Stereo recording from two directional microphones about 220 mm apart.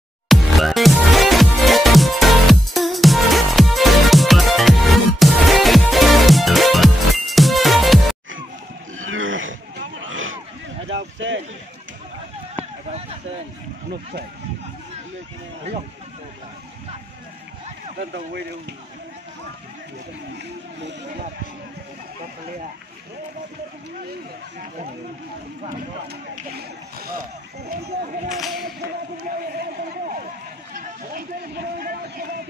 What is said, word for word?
Ada absen. Ada absen. No offset. Ayo. Dan tahu video. Oh.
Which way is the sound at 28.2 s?
Centre (ahead or behind).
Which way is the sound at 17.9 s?
55° right (ahead or behind).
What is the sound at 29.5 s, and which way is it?
Speech, 35° right (ahead or behind).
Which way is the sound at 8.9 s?
65° right (ahead or behind).